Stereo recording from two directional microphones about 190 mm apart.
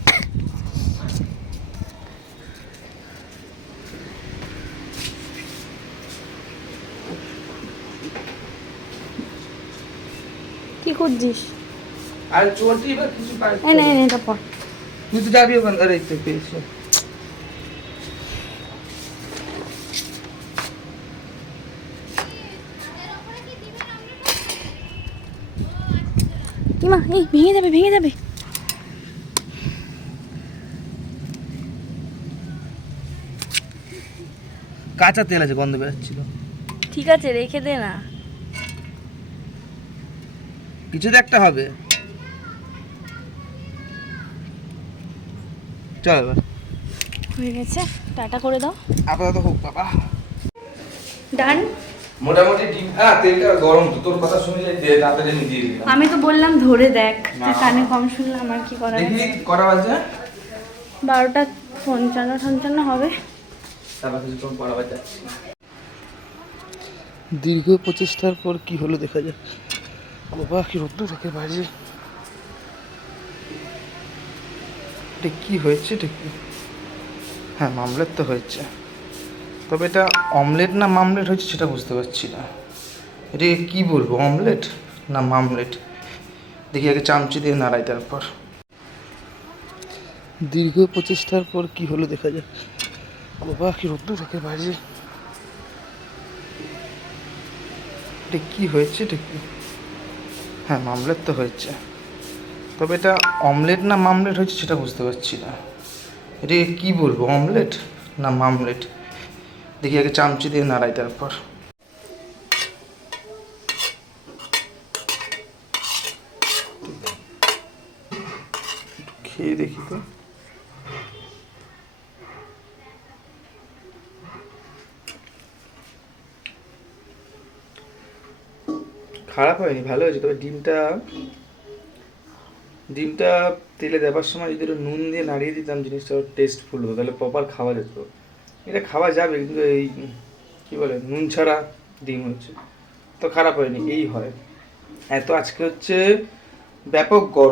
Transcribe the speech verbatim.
কি করছিস? আর চটি বা কিছু পাই এই নে নে এটা পড়। তুই তো যাবি ওখান ধরে দেখতে পেয়েছো। ইমা এই ভেঙে যাবে ভেঙে যাবে। কাঁচা তেল আছে, গন্ধ বেরোচ্ছিল। ঠিক আছে রেখে দে না, কিছু তো একটা হবে। চল এবার হয়ে গেছে, টাটা করে দাও। আপাতত হোক বাবা, ডান। মোটামুটি ডিম হ্যাঁ তেলটা গরম তো, তোর কথা শুনে যাই দে তাতে আমি দিয়ে দিলাম। আমি তো বললাম ধরে দেখ, তুই কানে কম শুনলাম আর কি করা। দেখি কটা বাজে? বারোটা পঞ্চান্ন পঞ্চান্ন হবে। তারপর কিছুক্ষণ পর আবার যাচ্ছি। দীর্ঘ প্রচেষ্টার পর কি হলো দেখা যাক। বাবা কি রোদ্দুর থাকে বাইরে, এটা কি হয়েছে? এটা কি? হ্যাঁ মামলেট তো হয়েছে, তবে এটা অমলেট না মামলেট হয়েছে সেটা বুঝতে পারছি না। এটাকে কী বলবো, অমলেট না মামলেট? দেখি আগে চামচি দিয়ে নাড়াই তারপর। দীর্ঘ প্রচেষ্টার পর কি হলো দেখা যাক। বাবা কি রোদ্দুর থাকে বাইরে, এটা কি হয়েছে? এটা কি? হ্যাঁ মামলেট তো হয়েছে, তবে এটা অমলেট না মামলেট হয়েছে সেটা বুঝতে পারছি না। এটাকে কী বলবো, অমলেট না মামলেট? দেখি আগে চামচি দিয়ে নাড়াই তারপর। খেয়ে দেখি তো। খারাপ হয়নি, ভালো হয়েছে। তবে ডিমটা ডিমটা তেলে দেওয়ার সময় যদি নুন দিয়ে নাড়িয়ে দিতাম জিনিসটা টেস্টফুল হতো, তাহলে প্রপার খাওয়া যেত। এটা খাওয়া যাবে, কিন্তু এই কী বলে নুন ছাড়া ডিম হচ্ছে তো খারাপ হয়নি। এই হয় এত আজকে হচ্ছে ব্যাপক গরম।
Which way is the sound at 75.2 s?
10° left (ahead or behind).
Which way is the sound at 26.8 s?
15° left (ahead or behind).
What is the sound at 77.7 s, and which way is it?
Speech, 5° right (ahead or behind).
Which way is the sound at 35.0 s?
45° left (ahead or behind).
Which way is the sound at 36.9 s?
5° right (ahead or behind).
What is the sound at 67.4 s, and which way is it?
Speech, 25° left (ahead or behind).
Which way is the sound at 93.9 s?
20° left (ahead or behind).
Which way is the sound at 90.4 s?
25° left (ahead or behind).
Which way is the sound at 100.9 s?
10° right (ahead or behind).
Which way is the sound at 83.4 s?
Centre (ahead or behind).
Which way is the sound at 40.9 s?
55° left (ahead or behind).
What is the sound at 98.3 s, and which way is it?
Speech, 5° left (ahead or behind).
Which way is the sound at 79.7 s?
5° left (ahead or behind).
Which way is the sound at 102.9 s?
5° left (ahead or behind).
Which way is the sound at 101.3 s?
5° left (ahead or behind).